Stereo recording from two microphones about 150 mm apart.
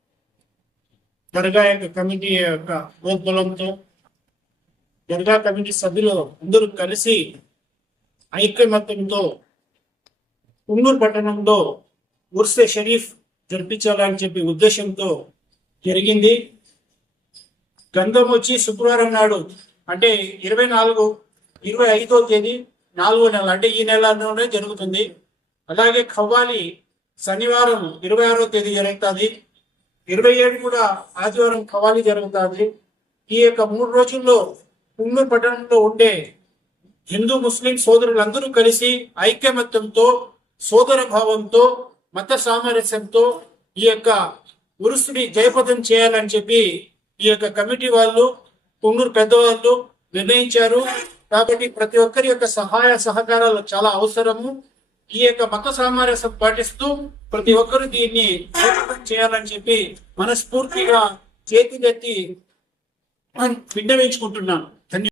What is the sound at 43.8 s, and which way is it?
Speech, 5° right (ahead or behind).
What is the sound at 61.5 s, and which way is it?
Speech, 25° left (ahead or behind).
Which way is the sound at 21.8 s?
25° left (ahead or behind).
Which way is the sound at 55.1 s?
25° left (ahead or behind).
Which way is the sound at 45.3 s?
10° right (ahead or behind).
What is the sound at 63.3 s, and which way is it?
Speech, 15° left (ahead or behind).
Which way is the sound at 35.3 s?
15° left (ahead or behind).